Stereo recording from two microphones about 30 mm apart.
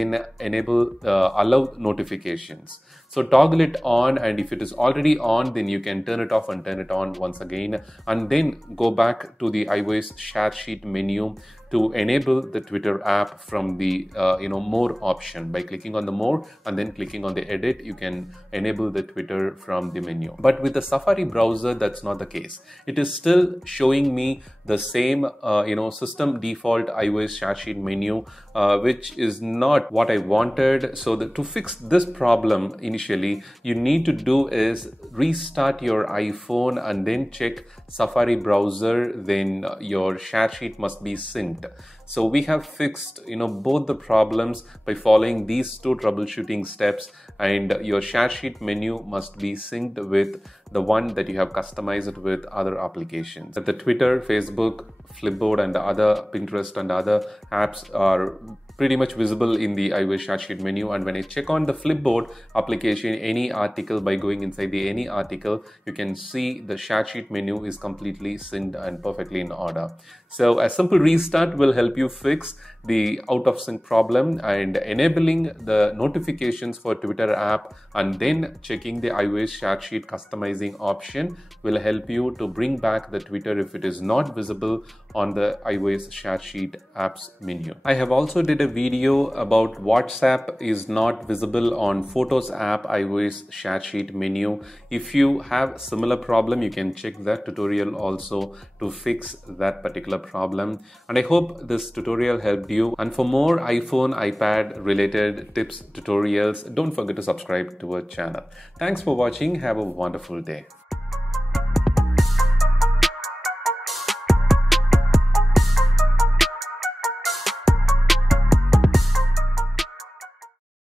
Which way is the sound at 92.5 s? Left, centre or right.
Centre.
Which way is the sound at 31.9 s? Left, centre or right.
Right.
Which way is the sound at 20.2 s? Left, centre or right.
Centre.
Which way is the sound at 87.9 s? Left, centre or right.
Centre.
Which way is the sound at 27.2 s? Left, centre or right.
Centre.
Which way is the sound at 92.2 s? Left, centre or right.
Centre.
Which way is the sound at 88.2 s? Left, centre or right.
Centre.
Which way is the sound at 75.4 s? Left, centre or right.
Centre.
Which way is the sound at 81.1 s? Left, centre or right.
Centre.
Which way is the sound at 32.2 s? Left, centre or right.
Centre.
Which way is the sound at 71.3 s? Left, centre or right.
Centre.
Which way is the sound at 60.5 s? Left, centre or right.
Centre.